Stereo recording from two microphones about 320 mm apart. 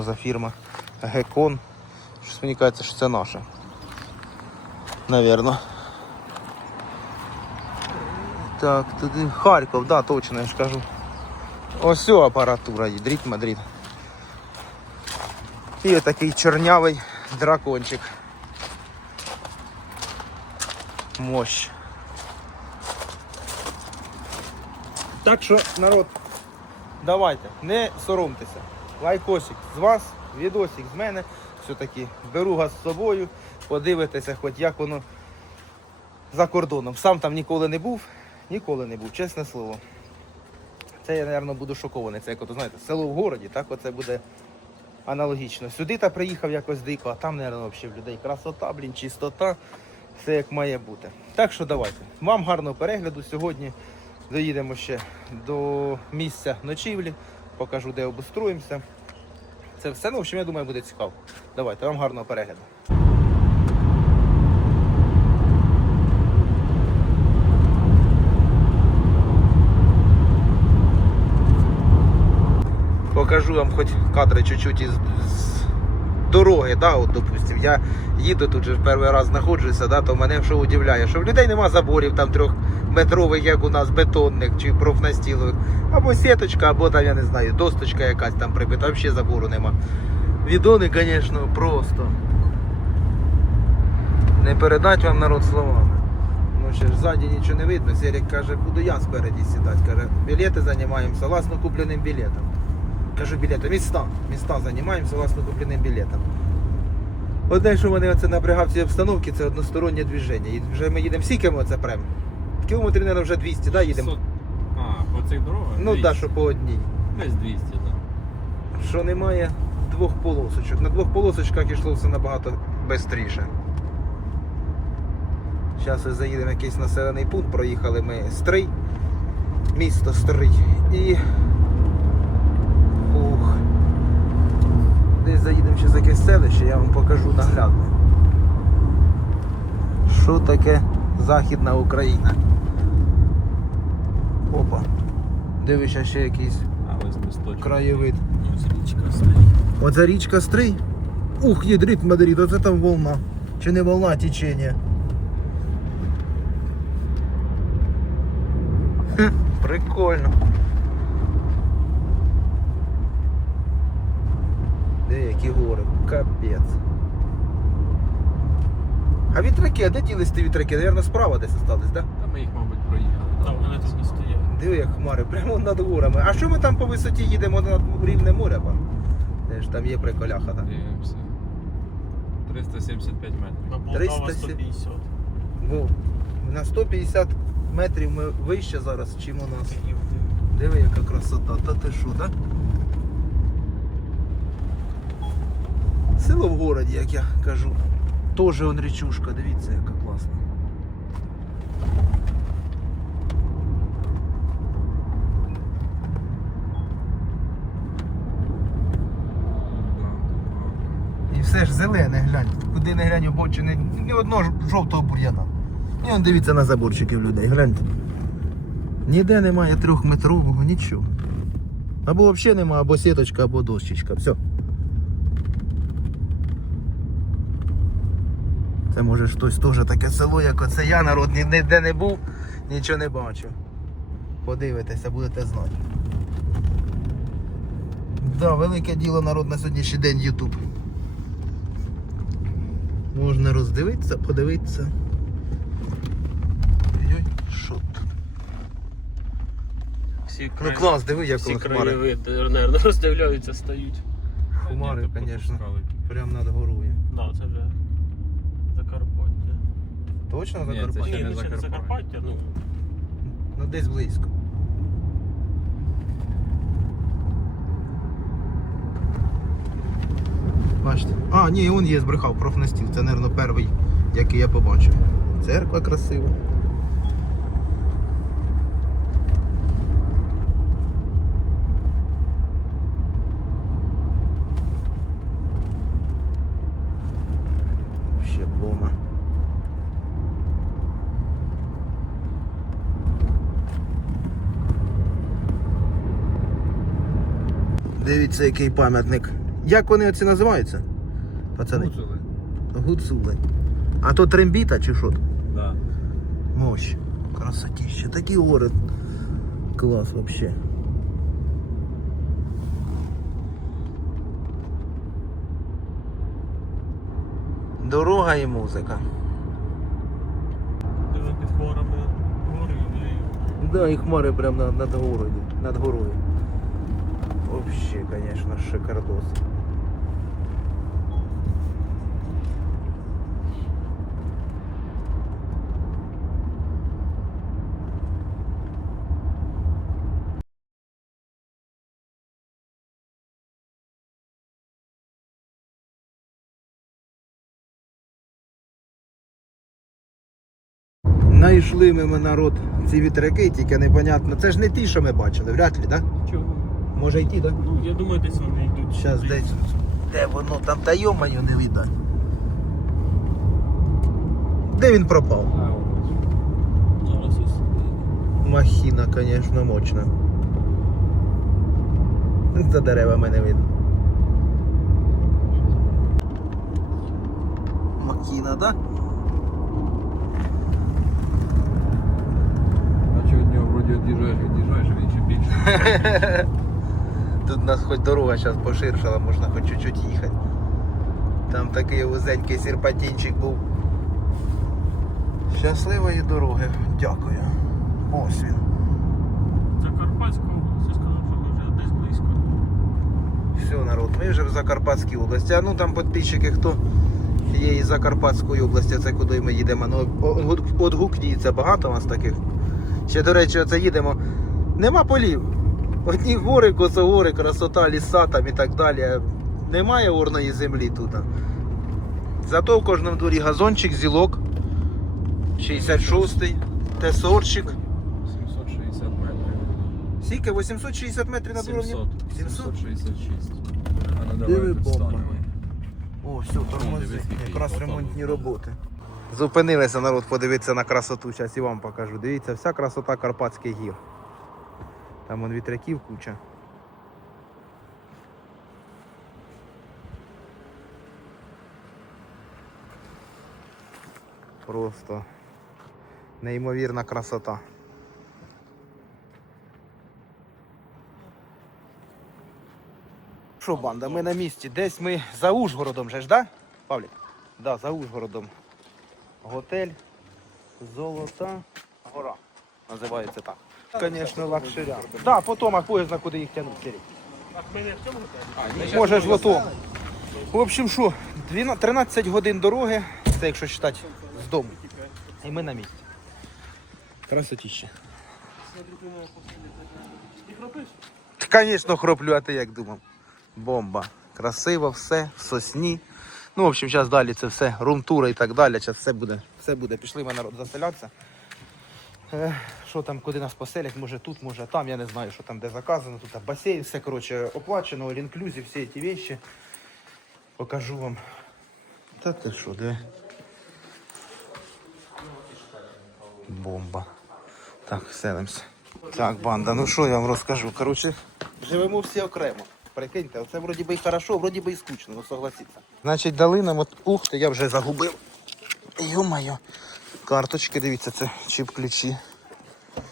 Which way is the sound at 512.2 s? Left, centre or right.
Centre.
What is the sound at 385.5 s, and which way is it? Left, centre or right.
Speech, centre.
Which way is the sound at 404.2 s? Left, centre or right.
Centre.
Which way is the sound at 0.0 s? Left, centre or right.
Centre.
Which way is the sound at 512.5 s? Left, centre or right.
Centre.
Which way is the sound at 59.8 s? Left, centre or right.
Centre.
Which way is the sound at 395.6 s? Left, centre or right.
Centre.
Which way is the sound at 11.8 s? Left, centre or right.
Centre.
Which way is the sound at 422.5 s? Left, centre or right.
Centre.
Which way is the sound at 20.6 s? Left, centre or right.
Centre.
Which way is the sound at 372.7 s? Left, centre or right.
Centre.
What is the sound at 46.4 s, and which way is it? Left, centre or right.
A man's voice, centre.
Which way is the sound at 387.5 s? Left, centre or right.
Centre.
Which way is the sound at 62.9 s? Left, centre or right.
Centre.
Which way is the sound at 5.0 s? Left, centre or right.
Left.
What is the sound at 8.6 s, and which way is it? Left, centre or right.
Speech, centre.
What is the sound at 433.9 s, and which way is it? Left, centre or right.
Speech, centre.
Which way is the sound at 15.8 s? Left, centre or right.
Centre.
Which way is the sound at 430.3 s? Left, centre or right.
Centre.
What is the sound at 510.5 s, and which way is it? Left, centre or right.
Speech, centre.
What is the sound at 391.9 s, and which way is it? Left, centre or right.
Speech, centre.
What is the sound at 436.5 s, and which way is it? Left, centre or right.
Speech, centre.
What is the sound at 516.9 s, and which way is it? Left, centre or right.
Speech, centre.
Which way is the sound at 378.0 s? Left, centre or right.
Centre.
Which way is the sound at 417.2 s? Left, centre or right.
Centre.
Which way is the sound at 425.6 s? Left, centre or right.
Centre.